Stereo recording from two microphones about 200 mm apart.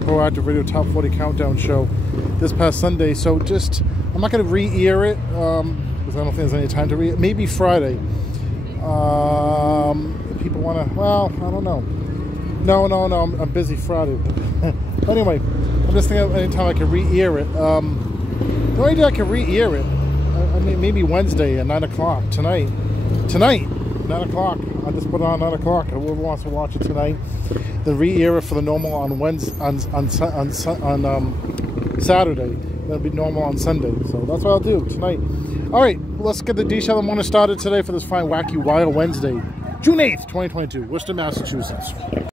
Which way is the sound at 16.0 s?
5° left (ahead or behind).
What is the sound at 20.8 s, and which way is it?
Speech, 5° left (ahead or behind).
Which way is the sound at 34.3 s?
10° left (ahead or behind).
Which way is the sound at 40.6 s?
25° right (ahead or behind).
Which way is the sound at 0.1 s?
10° left (ahead or behind).